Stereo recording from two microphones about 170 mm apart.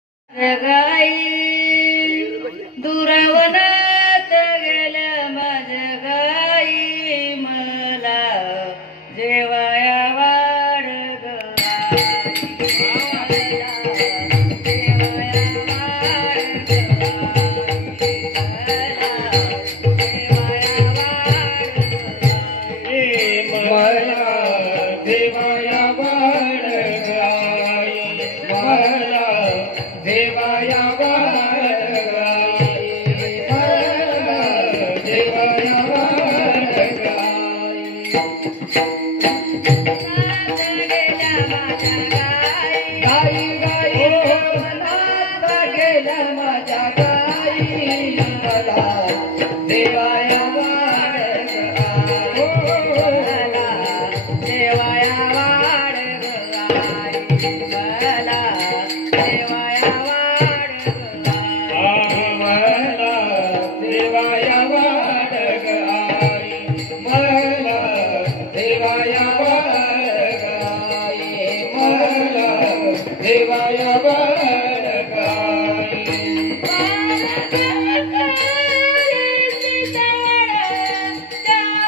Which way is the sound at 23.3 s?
50° left (ahead or behind).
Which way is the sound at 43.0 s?
50° left (ahead or behind).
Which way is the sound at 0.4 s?
60° left (ahead or behind).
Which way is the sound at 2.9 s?
60° left (ahead or behind).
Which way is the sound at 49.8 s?
55° left (ahead or behind).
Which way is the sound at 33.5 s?
55° left (ahead or behind).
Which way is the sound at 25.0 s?
50° left (ahead or behind).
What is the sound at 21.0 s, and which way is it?
Music, 45° left (ahead or behind).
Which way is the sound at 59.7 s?
50° left (ahead or behind).